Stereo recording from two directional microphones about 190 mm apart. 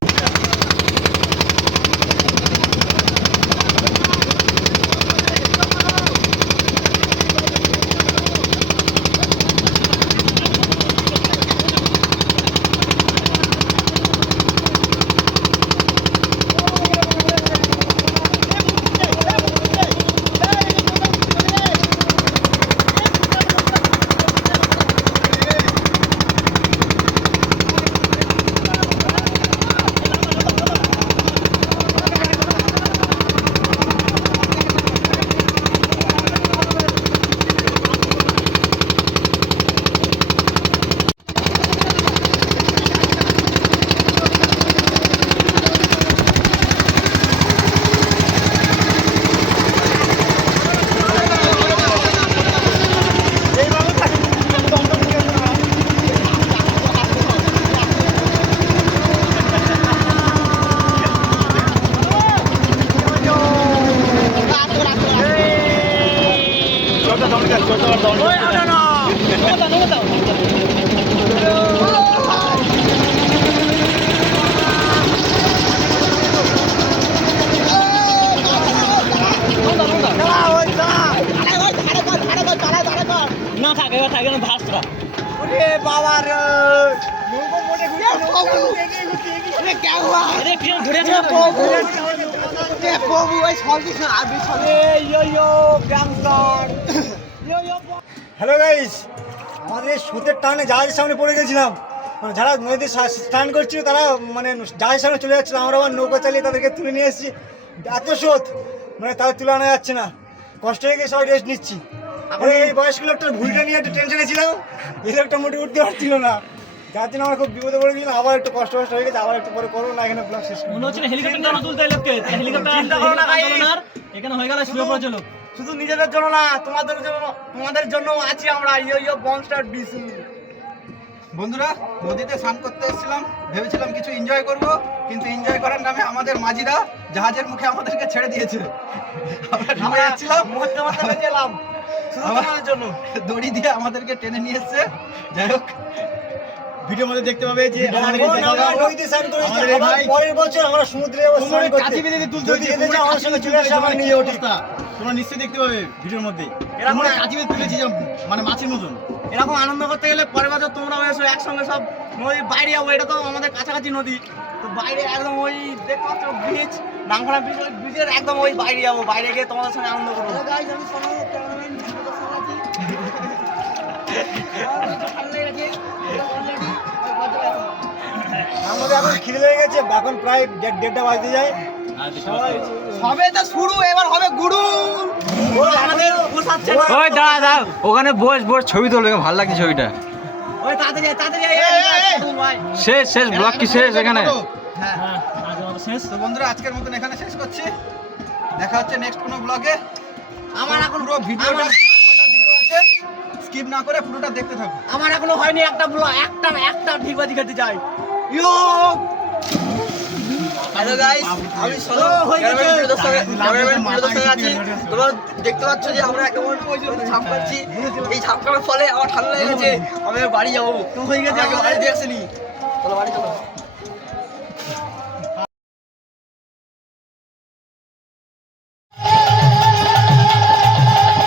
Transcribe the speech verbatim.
না থাকে থাকে না ভাসরা ওরে বাবা রে নৌকো মোটে ঘুরে क्या हुआ अरे क्यों घुरे थे ये बाबू भाई सॉल्टी से आगे चले यो यो ग्रामस्टार यो यो हेलो गाइस আমাদের সুতের টানে জাহাজের সামনে পড়ে গেছিলাম মানে যারা নদীতে স্নান করছিল তারা মানে জাহাজের সামনে চলে যাচ্ছিল আমরা আবার নৌকা চালিয়ে তাদেরকে তুলে নিয়ে এসেছি এত স্রোত মানে তাদের তুলে আনা যাচ্ছে না কষ্ট হয়ে গিয়ে সবাই রেস্ট নিচ্ছি আমি এই বয়স্ক লোকটার ভুলটা নিয়ে একটু টেনশনে ছিলাম এই লোকটা মোটে উঠতে পারছিল না যার জন্য আমার খুব বিপদে পড়ে গেছিলাম আবার একটু কষ্ট কষ্ট হয়ে গেছে আবার একটু পরে করবো না এখানে ব্লগ শেষ মনে হচ্ছে হেলিকপ্টার কেন তুলতে লোককে হেলিকপ্টার চিন্তা করো না গাইস এখানে হয়ে গেল শুয়ে পড়ে চলো শুধু নিজেদের জন্য না তোমাদের জন্য তোমাদের জন্য আছি আমরা ইয়ো ইয়ো বনস্টার বিসু বন্ধুরা নদীতে স্নান করতে এসেছিলাম ভেবেছিলাম কিছু এনজয় করব কিন্তু এনজয় করার নামে আমাদের মাঝিরা জাহাজের মুখে আমাদেরকে ছেড়ে দিয়েছে আমরা ডুবে যাচ্ছিলাম মধ্যে মধ্যে বেঁচেলাম শুধু তোমাদের জন্য দড়ি দিয়ে আমাদেরকে টেনে নিয়ে এসেছে যাই হোক ভিডিওর মধ্যে দেখতে পাবে যে আমাদের নদীতে স্নান করেছি আবার পরের বছর আমরা সমুদ্রে স্নান করতে কাঁচি বেঁধে তুলতে যদি যেতে চাও আমার সঙ্গে চলে আসো আমার নিয়ে অবস্থা তোমরা নিশ্চয়ই দেখতে পাবে ভিডিওর মধ্যে এরকম কাঁচি বেঁধে তুলেছি মানে মাছের মতন এরকম আনন্দ করতে গেলে পরের বছর তোমরাও এসো একসঙ্গে সব নদীর বাইরে যাবো এটা তো আমাদের কাছাকাছি নদী তো বাইরে একদম ওই দেখতে পাচ্ছ বিচ নামখানা বিচ ওই বিচের একদম ওই বাইরে যাবো বাইরে গিয়ে তোমাদের সঙ্গে আনন্দ করবো গাইস আমি সোনার ক্যামেরাম্যান ভিডিওতে সালাচ্ছি ভালো লেগেছে অলরেডি আমাদের এখন খিদে লেগে গেছে এখন প্রায় দেড়টা বাজতে যায় হবে তো শুরু এবার হবে গুরু আমাদের বসাচ্ছে ওই দাঁড়া দাঁড়া ওখানে বস বস ছবি তুলবে ভালো লাগছে ছবিটা ওই তাড়াতাড়ি তাড়াতাড়ি ভাই শেষ শেষ ব্লগ কি শেষ এখানে হ্যাঁ হ্যাঁ আজকের মতো শেষ তো বন্ধুরা আজকের মতন এখানে শেষ করছি দেখা হচ্ছে নেক্সট কোনো ব্লগে আমার এখন পুরো ভিডিওটা ভিডিও আছে স্কিপ না করে পুরোটা দেখতে থাকো আমার এখনো হয়নি একটা ব্লগ একটা একটা ঠিকবাজি খেতে চাই ইয়ো হ্যালো গাইস আমি সলো ক্যামেরাম্যান প্রদর্শন আছি তোমরা দেখতে পাচ্ছ যে আমরা কেমন ছাপ করছি এই ছাপ করার ফলে আমার ঠান্ডা লেগে গেছে আমি বাড়ি যাবো তো হয়ে গেছে আগে বাড়ি দিয়ে আসেনি চলো বাড়ি চলো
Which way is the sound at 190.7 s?
15° right (ahead or behind).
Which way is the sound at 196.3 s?
Centre (ahead or behind).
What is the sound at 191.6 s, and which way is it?
A man's voice, centre (ahead or behind).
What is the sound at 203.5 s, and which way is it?
A man's voice, 5° left (ahead or behind).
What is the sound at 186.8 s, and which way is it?
A man's voice, 10° left (ahead or behind).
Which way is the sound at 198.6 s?
Centre (ahead or behind).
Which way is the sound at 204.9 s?
10° right (ahead or behind).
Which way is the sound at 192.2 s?
15° right (ahead or behind).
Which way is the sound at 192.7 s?
10° left (ahead or behind).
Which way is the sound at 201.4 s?
15° right (ahead or behind).